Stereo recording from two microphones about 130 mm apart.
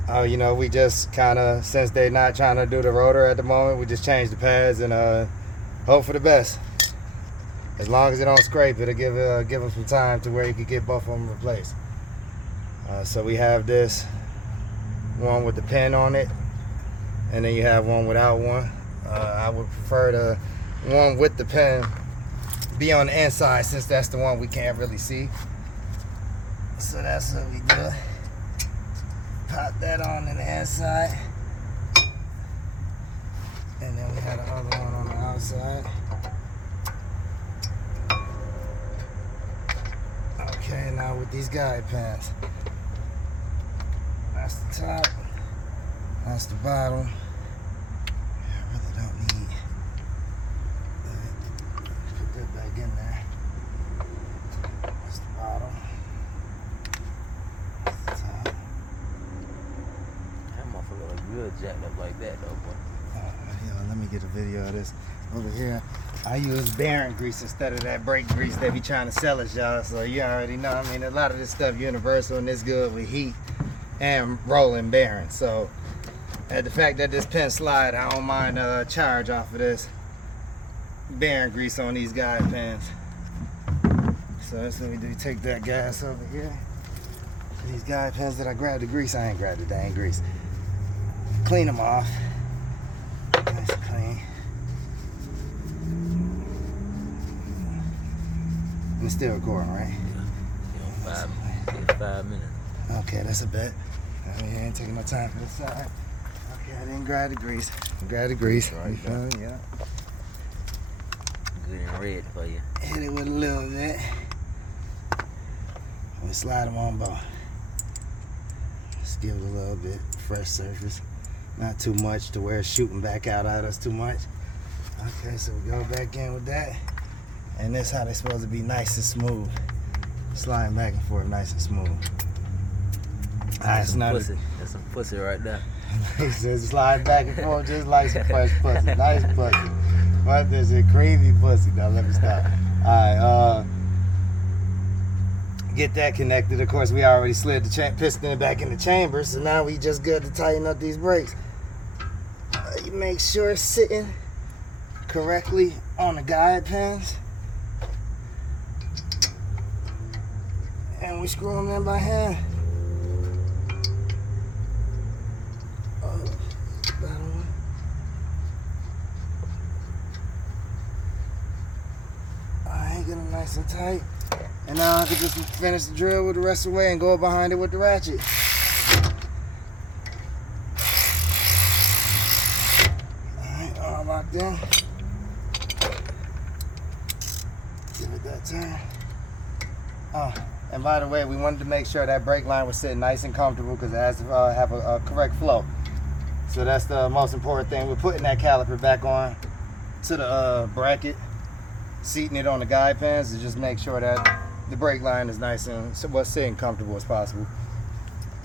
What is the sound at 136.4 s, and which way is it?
Speech, 90° right.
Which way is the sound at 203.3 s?
15° right (ahead or behind).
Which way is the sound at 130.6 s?
65° right (ahead or behind).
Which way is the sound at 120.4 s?
55° right (ahead or behind).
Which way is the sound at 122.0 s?
50° right (ahead or behind).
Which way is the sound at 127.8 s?
35° right (ahead or behind).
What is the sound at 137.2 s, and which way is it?
Speech, 20° right (ahead or behind).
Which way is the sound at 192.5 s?
15° right (ahead or behind).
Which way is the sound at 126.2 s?
80° right.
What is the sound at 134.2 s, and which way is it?
Speech, 20° right (ahead or behind).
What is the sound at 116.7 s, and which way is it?
Speech, 85° right.